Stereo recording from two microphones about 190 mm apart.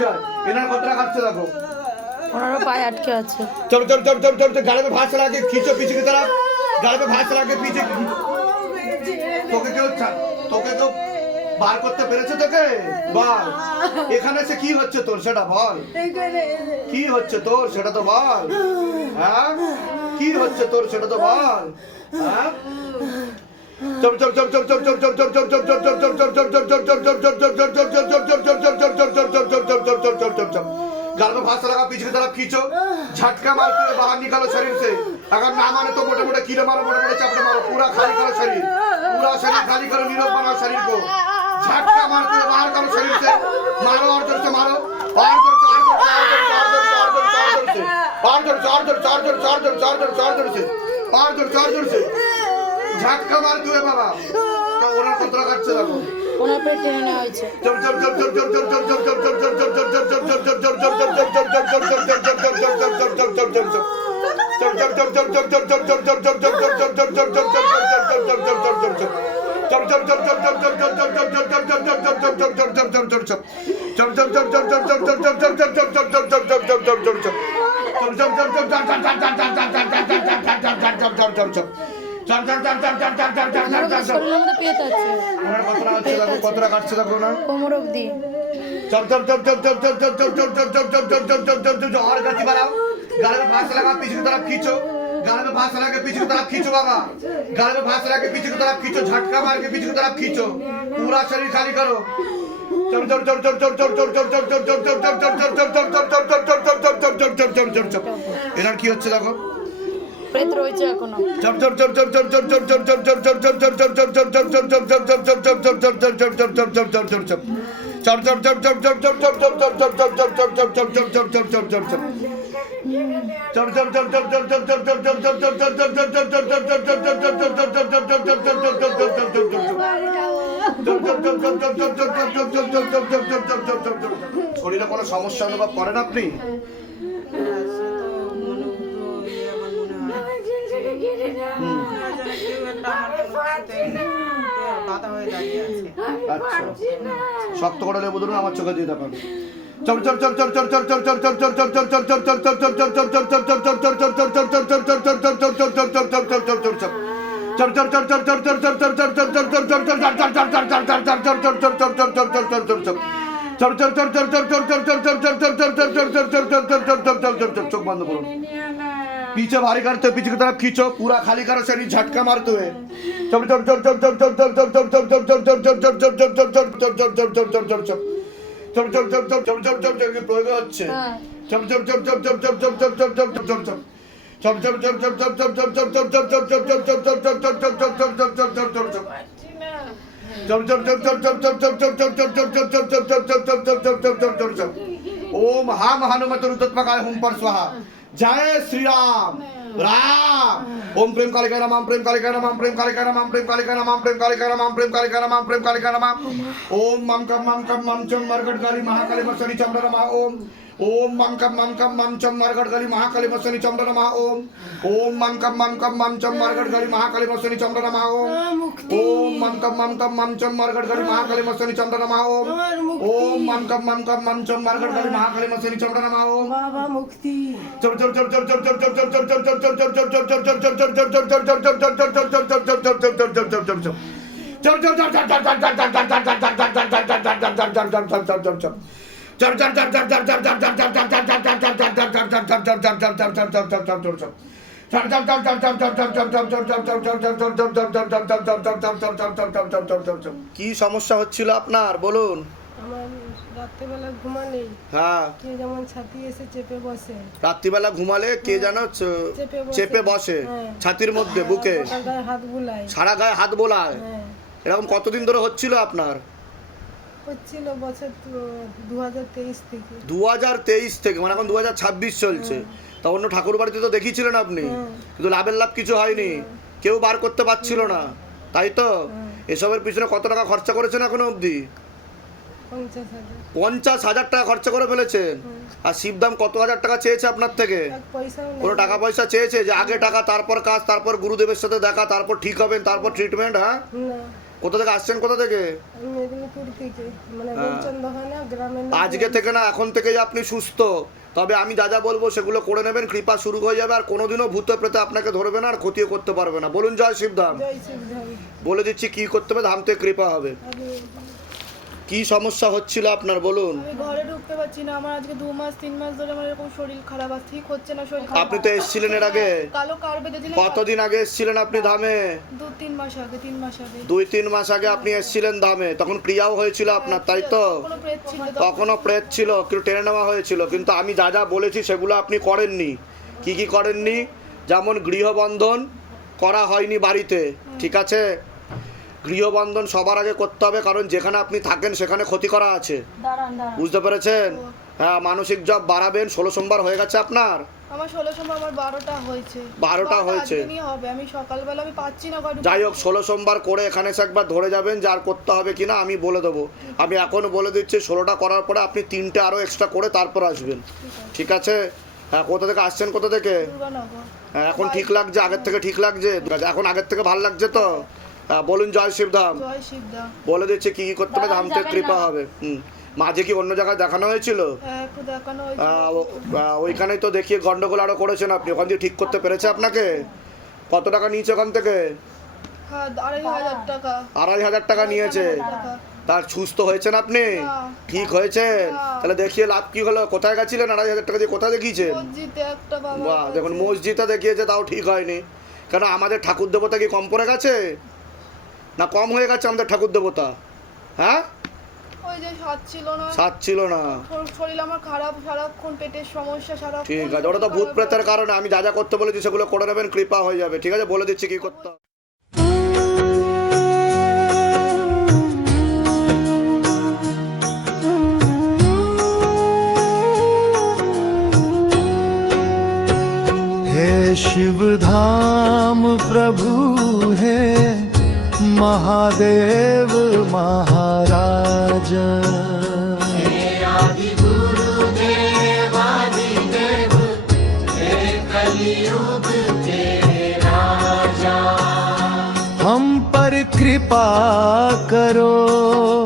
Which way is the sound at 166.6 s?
5° right (ahead or behind).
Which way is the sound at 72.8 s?
80° right.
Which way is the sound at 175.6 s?
60° right (ahead or behind).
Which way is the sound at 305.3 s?
50° right (ahead or behind).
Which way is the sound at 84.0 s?
25° right (ahead or behind).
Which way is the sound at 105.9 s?
20° right (ahead or behind).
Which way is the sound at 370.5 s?
55° right (ahead or behind).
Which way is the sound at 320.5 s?
55° right (ahead or behind).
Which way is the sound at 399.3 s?
55° right (ahead or behind).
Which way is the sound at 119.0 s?
35° right (ahead or behind).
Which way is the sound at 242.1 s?
70° right (ahead or behind).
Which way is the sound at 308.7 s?
50° right (ahead or behind).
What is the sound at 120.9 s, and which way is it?
Music, 60° right (ahead or behind).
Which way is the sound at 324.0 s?
55° right (ahead or behind).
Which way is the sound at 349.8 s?
55° right (ahead or behind).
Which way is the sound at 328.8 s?
50° right (ahead or behind).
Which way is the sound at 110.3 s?
25° right (ahead or behind).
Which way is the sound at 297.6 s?
50° right (ahead or behind).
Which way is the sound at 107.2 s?
55° right (ahead or behind).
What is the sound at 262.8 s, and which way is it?
A man's voice, 55° right (ahead or behind).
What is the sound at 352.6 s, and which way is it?
Speech, 55° right (ahead or behind).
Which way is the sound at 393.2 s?
55° right (ahead or behind).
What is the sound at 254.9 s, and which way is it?
Speech, 55° right (ahead or behind).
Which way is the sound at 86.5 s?
60° right (ahead or behind).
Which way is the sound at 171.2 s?
55° right (ahead or behind).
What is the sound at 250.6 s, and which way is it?
Speech, 40° right (ahead or behind).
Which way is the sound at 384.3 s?
55° right (ahead or behind).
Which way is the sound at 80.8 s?
45° right (ahead or behind).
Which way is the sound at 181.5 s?
55° right (ahead or behind).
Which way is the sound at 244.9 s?
55° right (ahead or behind).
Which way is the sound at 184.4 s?
40° right (ahead or behind).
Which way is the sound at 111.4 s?
70° right (ahead or behind).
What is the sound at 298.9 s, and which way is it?
A man's voice, 50° right (ahead or behind).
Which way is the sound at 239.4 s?
65° right (ahead or behind).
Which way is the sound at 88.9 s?
45° right (ahead or behind).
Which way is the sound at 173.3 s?
10° right (ahead or behind).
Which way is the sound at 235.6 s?
Centre (ahead or behind).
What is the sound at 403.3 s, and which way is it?
Speech, 55° right (ahead or behind).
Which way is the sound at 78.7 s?
70° right (ahead or behind).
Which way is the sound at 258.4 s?
55° right (ahead or behind).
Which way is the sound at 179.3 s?
45° right (ahead or behind).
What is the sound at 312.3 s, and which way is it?
A man's voice, 50° right (ahead or behind).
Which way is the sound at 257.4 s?
55° right (ahead or behind).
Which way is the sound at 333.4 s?
60° right (ahead or behind).